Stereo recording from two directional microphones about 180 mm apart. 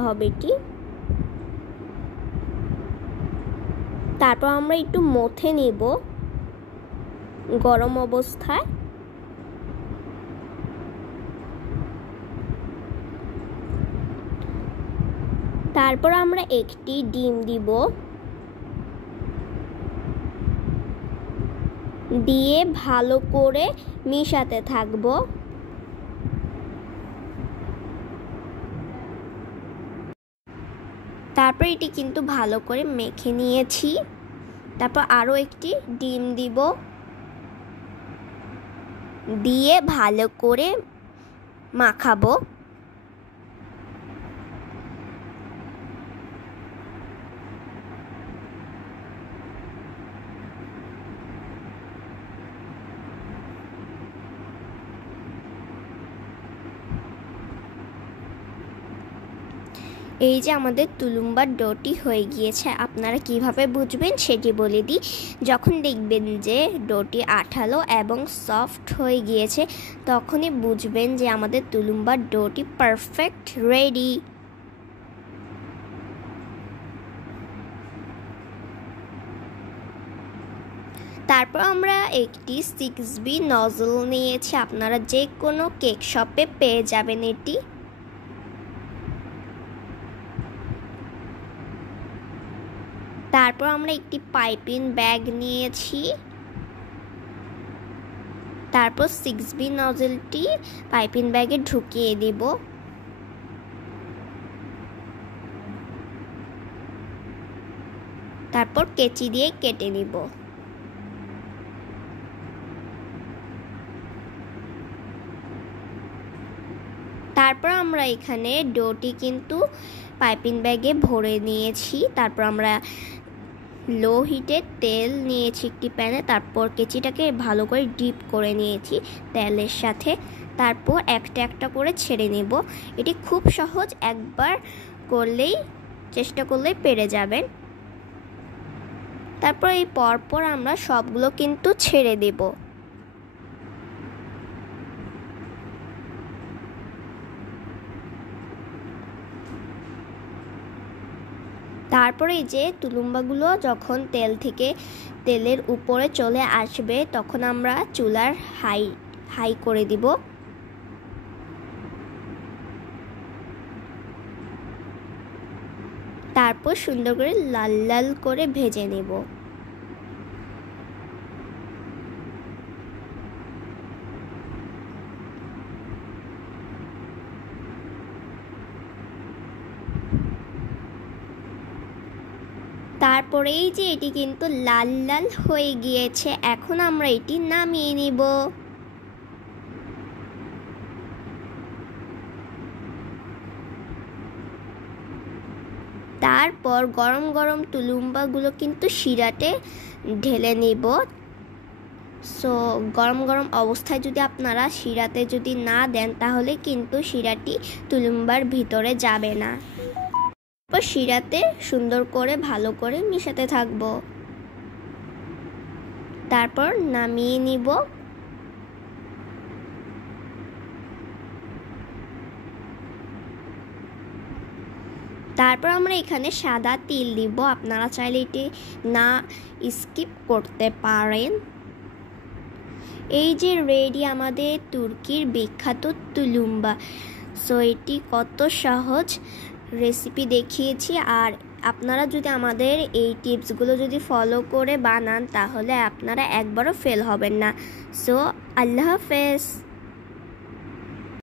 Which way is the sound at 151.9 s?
45° left (ahead or behind).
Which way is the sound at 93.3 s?
45° left (ahead or behind).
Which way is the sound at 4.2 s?
35° left (ahead or behind).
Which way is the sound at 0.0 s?
35° left (ahead or behind).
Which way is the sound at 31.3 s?
45° left (ahead or behind).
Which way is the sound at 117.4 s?
40° left (ahead or behind).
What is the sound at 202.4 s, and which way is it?
A woman's voice, 35° left (ahead or behind).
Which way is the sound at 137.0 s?
50° left (ahead or behind).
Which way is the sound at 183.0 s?
40° left (ahead or behind).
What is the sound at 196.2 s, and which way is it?
Speech, 45° left (ahead or behind).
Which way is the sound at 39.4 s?
45° left (ahead or behind).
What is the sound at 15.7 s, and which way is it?
A child's voice, 35° left (ahead or behind).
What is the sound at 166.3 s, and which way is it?
A woman's voice, 45° left (ahead or behind).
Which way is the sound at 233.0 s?
40° left (ahead or behind).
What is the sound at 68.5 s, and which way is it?
A woman's voice, 50° left (ahead or behind).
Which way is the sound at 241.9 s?
40° left (ahead or behind).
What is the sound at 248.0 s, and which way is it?
Speech, 45° left (ahead or behind).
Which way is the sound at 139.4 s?
45° left (ahead or behind).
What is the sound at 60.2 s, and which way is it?
A woman's voice, 50° left (ahead or behind).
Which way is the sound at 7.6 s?
30° left (ahead or behind).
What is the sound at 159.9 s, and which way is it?
Speech, 40° left (ahead or behind).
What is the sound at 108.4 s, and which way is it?
A woman's voice, 45° left (ahead or behind).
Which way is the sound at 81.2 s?
45° left (ahead or behind).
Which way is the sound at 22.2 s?
30° left (ahead or behind).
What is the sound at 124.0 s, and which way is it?
A woman's voice, 45° left (ahead or behind).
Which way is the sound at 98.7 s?
45° left (ahead or behind).